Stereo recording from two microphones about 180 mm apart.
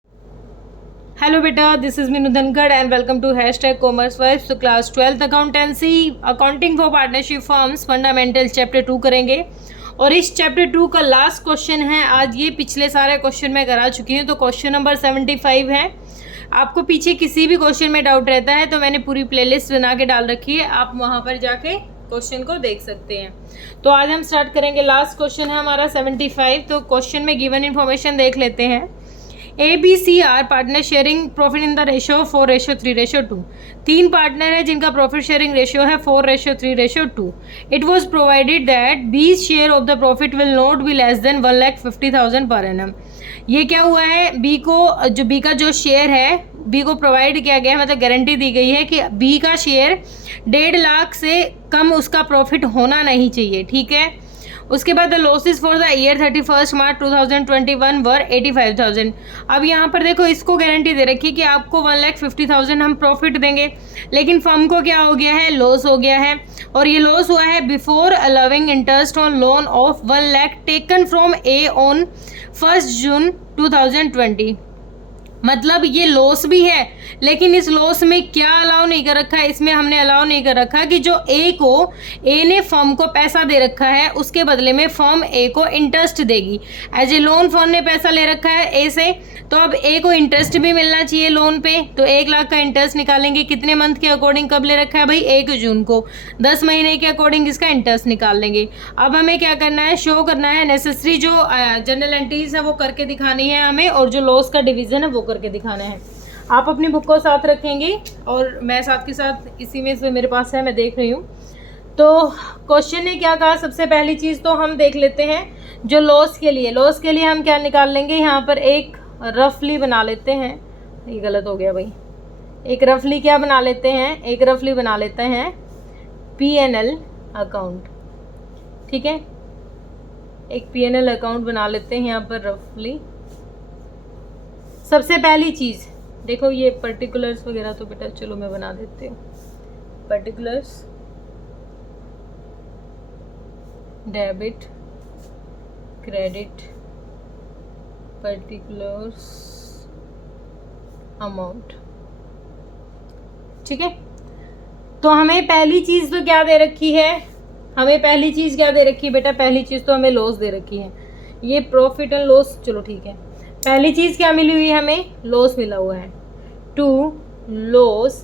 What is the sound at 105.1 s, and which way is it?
A woman's voice, 25° right (ahead or behind).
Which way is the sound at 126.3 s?
10° right (ahead or behind).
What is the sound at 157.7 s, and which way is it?
A woman's voice, 25° right (ahead or behind).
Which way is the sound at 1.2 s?
50° right (ahead or behind).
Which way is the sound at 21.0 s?
55° right (ahead or behind).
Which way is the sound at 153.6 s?
15° right (ahead or behind).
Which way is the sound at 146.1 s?
10° right (ahead or behind).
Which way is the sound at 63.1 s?
60° right (ahead or behind).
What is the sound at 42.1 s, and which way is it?
A woman's voice, 55° right (ahead or behind).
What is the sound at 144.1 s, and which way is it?
A woman's voice, 10° right (ahead or behind).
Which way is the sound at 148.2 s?
5° right (ahead or behind).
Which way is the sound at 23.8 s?
35° right (ahead or behind).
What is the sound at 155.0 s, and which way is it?
A woman's voice, 15° right (ahead or behind).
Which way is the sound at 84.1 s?
60° right (ahead or behind).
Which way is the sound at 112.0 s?
Centre (ahead or behind).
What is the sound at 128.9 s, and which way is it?
A woman's voice, 10° right (ahead or behind).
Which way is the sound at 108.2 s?
45° right (ahead or behind).